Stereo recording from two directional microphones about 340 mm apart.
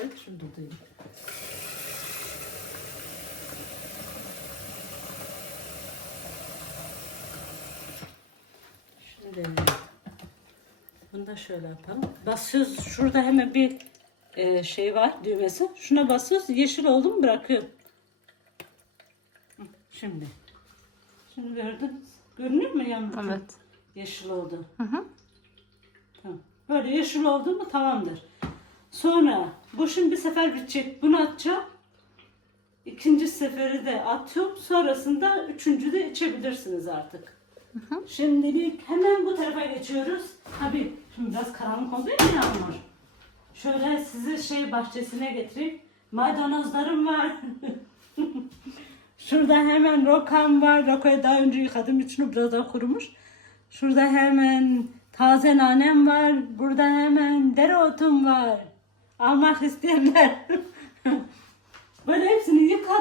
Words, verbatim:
Evet, şunu da dayayım. Şunu deneyelim. Bunu da şöyle yapalım. Basıyoruz. Şurada hemen bir e, şey var, düğmesi. Şuna basıyoruz. Yeşil oldu mu bırakıyorum. Şimdi. Şimdi gördün. Görünüyor mu yanında? Evet. Yeşil oldu. Hı hı. Tamam. Böyle yeşil oldu mu tamamdır. Sonra bu şimdi bir sefer bitecek. Bunu atacağım. İkinci seferi de atıyorum. Sonrasında üçüncü de içebilirsiniz artık. Hı hı. Şimdilik hemen bu tarafa geçiyoruz. Tabii şimdi biraz karanlık oldu ya, yağmur. Şöyle sizi şey bahçesine getireyim. Maydanozlarım var. Şurada hemen rokam var. Rokayı daha önce yıkadım. İçini biraz daha kurumuş. Şurada hemen taze nanem var. Burada hemen dereotum var. Almak isteyenler. Böyle hepsini yıkadım.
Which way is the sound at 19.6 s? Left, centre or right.
Left.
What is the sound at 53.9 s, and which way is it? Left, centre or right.
Speech, left.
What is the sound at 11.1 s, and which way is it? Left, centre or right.
A woman's voice, left.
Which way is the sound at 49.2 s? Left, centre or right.
Left.